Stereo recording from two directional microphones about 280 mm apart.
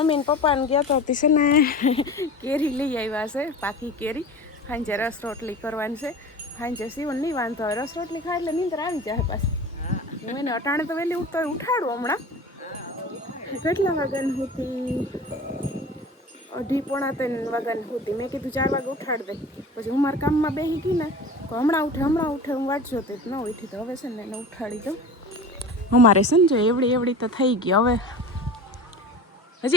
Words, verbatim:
Mummy પપ્પાને કહેતો હતી છે ને કેરી લઈ આવ્યા છે, પાકી કેરી. સાંજે રસ રોટલી કરવાની છે. સાંજે સીવન નહીં વાંધો આવે, રસ રોટલી ખાય એટલે નીંદર આવી જાય પાછી. હું એને અટાણે તો વહેલી ઉઠતો ઉઠાડું હમણાં. કેટલા વાગ્યાની હતી? અઢી પોણા ત્રણ વાગ્યાની હતી. મેં કીધું ચાર વાગે ઉઠાડ દે. પછી હું મારા કામમાં બેસી ગઈ ને તો હમણાં ઉઠે હમણાં ઉઠે હું વાંચજો તે ન ઉઠી તો હવે છે ને એને ઉઠાડી દઉં. અમારે સમજો એવડી એવડી તો થઈ ગઈ. હવે હજી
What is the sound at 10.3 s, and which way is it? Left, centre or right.
Speech, centre.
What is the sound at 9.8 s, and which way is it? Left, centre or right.
Livestock, left.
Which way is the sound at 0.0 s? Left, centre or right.
Centre.